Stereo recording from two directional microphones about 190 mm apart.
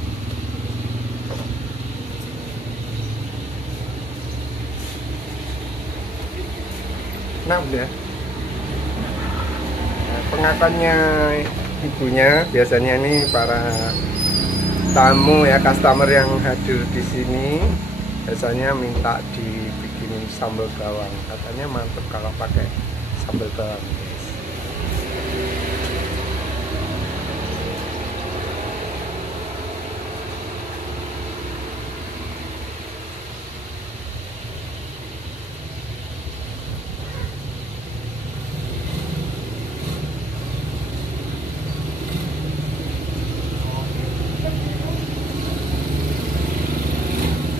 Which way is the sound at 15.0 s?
10° left (ahead or behind).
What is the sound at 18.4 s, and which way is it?
Speech, 15° left (ahead or behind).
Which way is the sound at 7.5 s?
15° left (ahead or behind).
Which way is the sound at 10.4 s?
10° left (ahead or behind).